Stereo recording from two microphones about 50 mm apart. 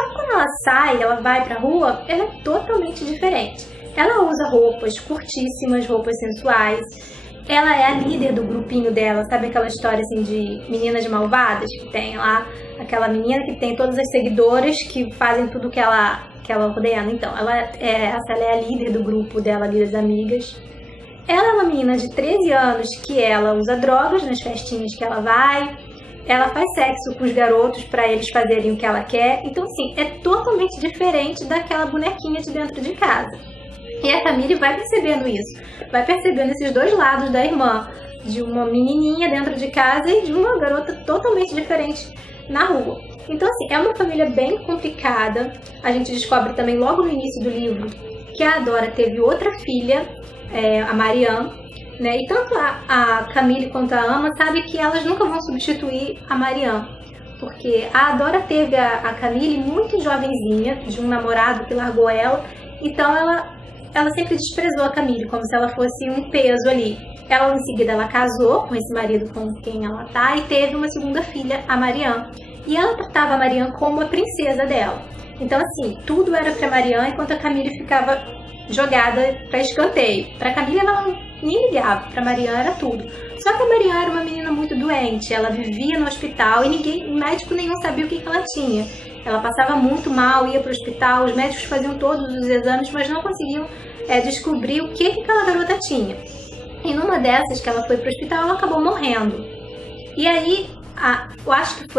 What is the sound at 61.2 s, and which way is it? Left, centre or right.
A woman's voice, centre.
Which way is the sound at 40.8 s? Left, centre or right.
Centre.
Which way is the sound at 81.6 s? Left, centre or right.
Centre.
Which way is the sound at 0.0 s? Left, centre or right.
Centre.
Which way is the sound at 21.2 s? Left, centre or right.
Centre.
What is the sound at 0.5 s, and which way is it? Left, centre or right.
A woman's voice, centre.